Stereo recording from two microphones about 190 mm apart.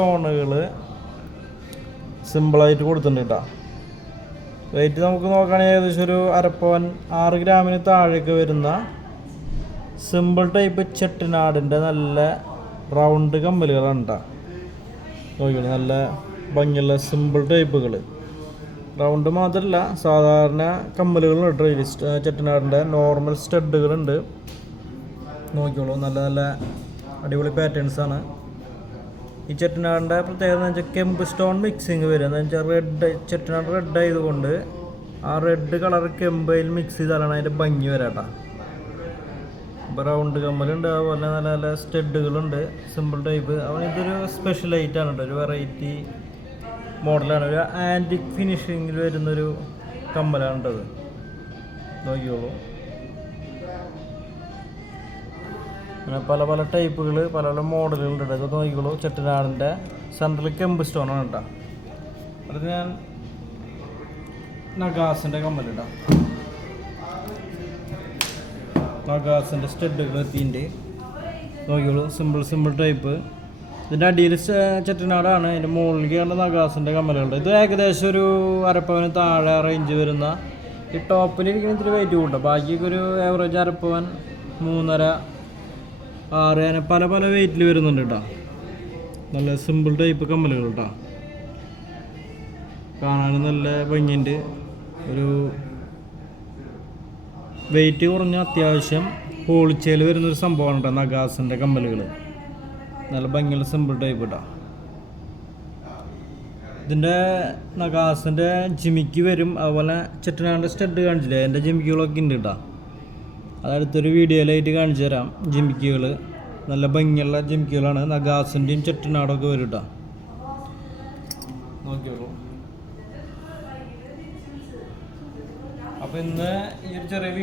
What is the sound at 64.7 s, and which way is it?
Speech, centre (ahead or behind).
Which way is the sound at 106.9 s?
35° right (ahead or behind).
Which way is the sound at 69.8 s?
25° right (ahead or behind).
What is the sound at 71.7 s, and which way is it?
A man's voice, 50° right (ahead or behind).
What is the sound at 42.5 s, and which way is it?
A man's voice, 5° right (ahead or behind).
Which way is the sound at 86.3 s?
30° right (ahead or behind).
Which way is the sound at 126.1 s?
Centre (ahead or behind).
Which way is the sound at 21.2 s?
20° right (ahead or behind).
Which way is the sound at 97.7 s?
40° right (ahead or behind).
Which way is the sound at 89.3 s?
40° right (ahead or behind).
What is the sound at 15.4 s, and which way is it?
Speech, 25° right (ahead or behind).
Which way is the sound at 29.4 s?
15° right (ahead or behind).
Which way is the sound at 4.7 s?
15° right (ahead or behind).